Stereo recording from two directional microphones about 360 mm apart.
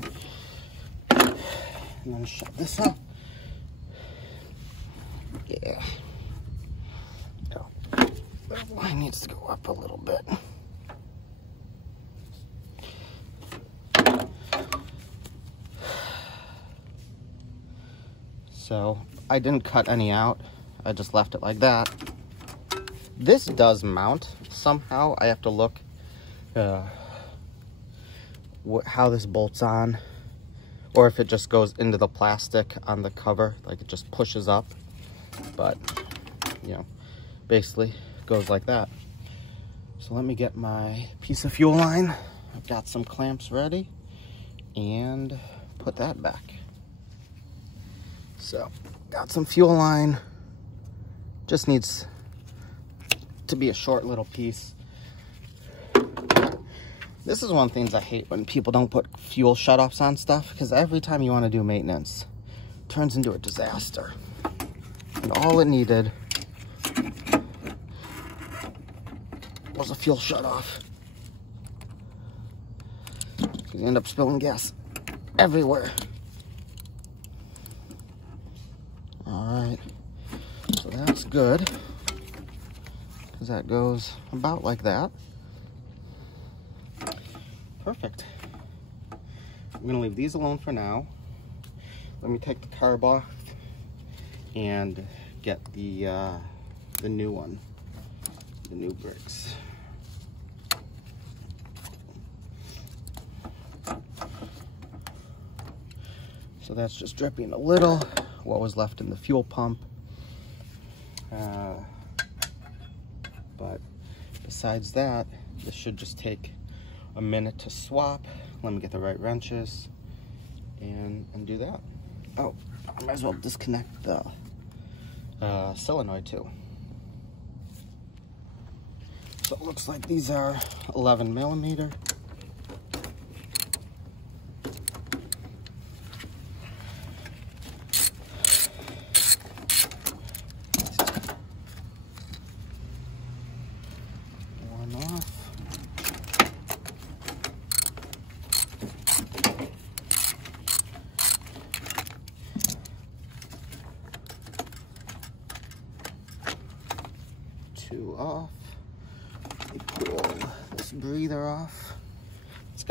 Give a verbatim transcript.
And then shut this up. Yeah. Oh, that line needs to go up a little bit. So I didn't cut any out. I just left it like that. This does mount somehow. I have to look uh, wh how this bolts on, or if it just goes into the plastic on the cover, like it just pushes up. But, you know, basically goes like that. So let me get my piece of fuel line. I've got some clamps ready and put that back. So, got some fuel line. Just needs to be a short little piece. This is one of the things I hate when people don't put fuel shutoffs on stuff, because every time you want to do maintenance, it turns into a disaster. And all it needed was a fuel shutoff. You end up spilling gas everywhere. Alright, so that's good, because that goes about like that. Perfect. I'm going to leave these alone for now. Let me take the carb off and get the, uh, the new one, the new bricks. So that's just dripping a little. What was left in the fuel pump. Uh, but besides that, this should just take a minute to swap. Let me get the right wrenches and, and do that. Oh, I might as well disconnect the uh, solenoid too. So it looks like these are eleven millimeter. Off. Pull this breather off.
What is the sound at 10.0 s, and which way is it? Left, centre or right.
Speech, centre.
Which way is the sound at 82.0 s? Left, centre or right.
Centre.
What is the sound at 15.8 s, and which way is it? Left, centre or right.
Gasp, centre.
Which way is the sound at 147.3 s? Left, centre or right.
Centre.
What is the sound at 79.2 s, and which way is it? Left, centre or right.
Speech, centre.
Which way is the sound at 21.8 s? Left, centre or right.
Centre.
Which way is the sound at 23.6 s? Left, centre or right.
Centre.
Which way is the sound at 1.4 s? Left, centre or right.
Centre.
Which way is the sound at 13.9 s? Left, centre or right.
Centre.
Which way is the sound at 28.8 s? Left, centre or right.
Centre.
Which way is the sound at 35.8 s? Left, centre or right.
Centre.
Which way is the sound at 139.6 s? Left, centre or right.
Centre.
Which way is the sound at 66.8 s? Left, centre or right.
Centre.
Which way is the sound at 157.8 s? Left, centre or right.
Centre.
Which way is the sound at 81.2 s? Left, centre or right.
Centre.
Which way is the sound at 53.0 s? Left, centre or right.
Centre.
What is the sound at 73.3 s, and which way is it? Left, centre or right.
Speech, centre.